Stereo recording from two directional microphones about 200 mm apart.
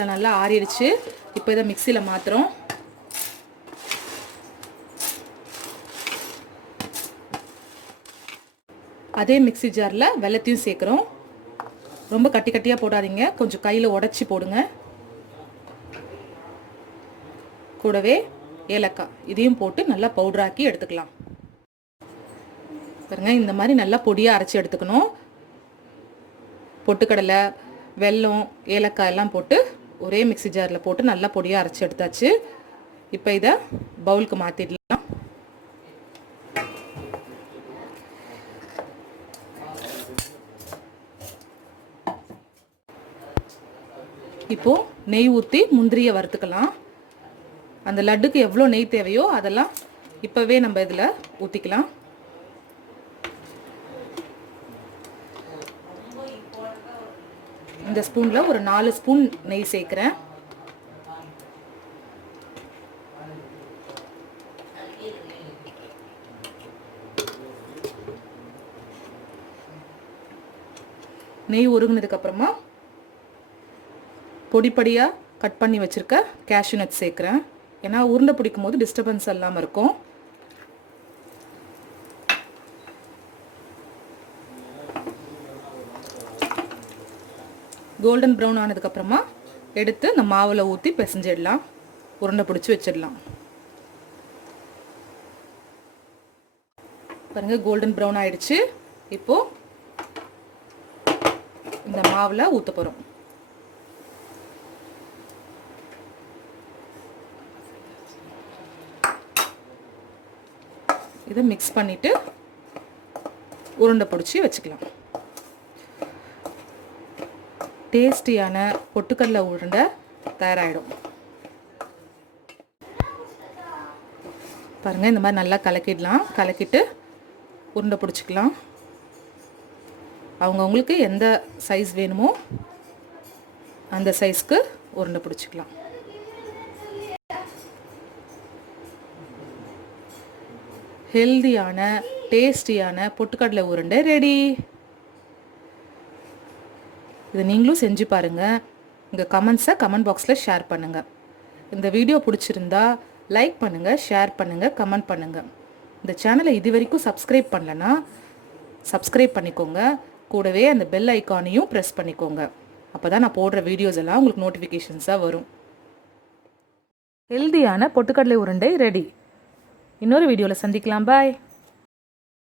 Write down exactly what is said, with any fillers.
நல்லா ஆறிடுச்சு. இப்போ இதை மிக்சியில் மாற்றுறோம். அதே மிக்சி ஜாரில் வெல்லத்தையும் சேர்க்குறோம். ரொம்ப கட்டி கட்டியாக போடாதீங்க, கொஞ்சம் கையில் உடச்சி போடுங்க. கூடவே ஏலக்காய் இதையும் போட்டு நல்லா பவுடராக்கி எடுத்துக்கலாம். பாருங்க, இந்த மாதிரி நல்லா பொடியாக அரைச்சி எடுத்துக்கணும். பொட்டுக்கடலை, வெல்லம், ஏலக்காய் எல்லாம் போட்டு ஒரே மிக்சி ஜாரில் போட்டு நல்லா பொடியாக அரைச்சி எடுத்தாச்சு. இப்போ இதை பவுலுக்கு மாற்றிடலாம். இப்போது நெய் ஊற்றி முந்திரியை வறுத்துக்கலாம். அந்த லட்டுக்கு எவ்வளோ நெய் தேவையோ அதெல்லாம் இப்போவே நம்ம இதில் ஊற்றிக்கலாம். இந்த ஸ்பூனில் ஒரு நாலு ஸ்பூன் நெய் சேர்க்குறேன். நெய் உருகுனதுக்கப்புறமா பொடிப்படியாக கட் பண்ணி வச்சுருக்க கேஷ்யூ நட் சேர்க்குறேன். ஏன்னா உருண்டை பிடிக்கும் போது டிஸ்டர்பன்ஸ் இல்லாமல் இருக்கும். கோல்டன் ப்ரௌன் ஆனதுக்கப்புறமா எடுத்து இந்த மாவில் ஊற்றி பிசைஞ்சிடலாம். உருண்டை பிடிச்சி வச்சிடலாம். பாருங்கள், கோல்டன் ப்ரௌன் ஆயிடுச்சு. இப்போது இந்த மாவில் ஊற்ற போகிறோம். இதை மிக்ஸ் பண்ணிவிட்டு உருண்டை பிடிச்சி வச்சுக்கலாம். டேஸ்டியான பொட்டுக்கடலை உருண்டை தயாராகிடும். பாருங்கள், இந்த மாதிரி நல்லா கலக்கிடலாம். கலக்கிட்டு உருண்டை பிடிச்சிக்கலாம். அவங்கவுங்களுக்கு எந்த சைஸ் வேணுமோ அந்த சைஸ்க்கு உருண்டை பிடிச்சிக்கலாம். ஹெல்தியான டேஸ்டியான பொட்டுக்கடலை உருண்டை ரெடி. இதை நீங்களும் செஞ்சு பாருங்கள். உங்கள் கமெண்ட்ஸை கமெண்ட் பாக்ஸில் ஷேர் பண்ணுங்கள். இந்த வீடியோ பிடிச்சிருந்தா லைக் பண்ணுங்கள், ஷேர் பண்ணுங்கள், கமெண்ட் பண்ணுங்கள். இந்த சேனலை இது வரைக்கும் சப்ஸ்கிரைப் பண்ணலன்னா சப்ஸ்கிரைப் பண்ணிக்கோங்க. கூடவே அந்த பெல் ஐக்கானையும் ப்ரெஸ் பண்ணிக்கோங்க. அப்போ தான் நான் போடுற வீடியோஸ் எல்லாம் உங்களுக்கு நோட்டிஃபிகேஷன்ஸாக வரும். ஹெல்தியான பொட்டுக்கடலை உருண்டை ரெடி. இன்னொரு வீடியோவில் சந்திக்கலாம். பாய்.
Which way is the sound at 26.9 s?
45° right (ahead or behind).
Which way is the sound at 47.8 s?
50° right (ahead or behind).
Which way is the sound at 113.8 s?
55° right (ahead or behind).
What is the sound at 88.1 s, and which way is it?
Speech, 50° right (ahead or behind).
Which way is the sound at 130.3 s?
50° right (ahead or behind).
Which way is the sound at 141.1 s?
50° right (ahead or behind).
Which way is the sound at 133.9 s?
50° right (ahead or behind).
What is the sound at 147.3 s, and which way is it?
A woman's voice, 50° right (ahead or behind).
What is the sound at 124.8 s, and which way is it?
A woman's voice, 55° right (ahead or behind).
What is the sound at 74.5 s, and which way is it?
Speech, 50° right (ahead or behind).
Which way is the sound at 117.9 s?
50° right (ahead or behind).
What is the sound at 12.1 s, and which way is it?
Speech, 45° right (ahead or behind).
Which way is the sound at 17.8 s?
45° right (ahead or behind).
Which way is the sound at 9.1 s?
40° right (ahead or behind).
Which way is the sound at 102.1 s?
50° right (ahead or behind).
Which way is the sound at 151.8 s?
50° right (ahead or behind).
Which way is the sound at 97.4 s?
50° right (ahead or behind).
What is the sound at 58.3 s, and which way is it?
Speech, 50° right (ahead or behind).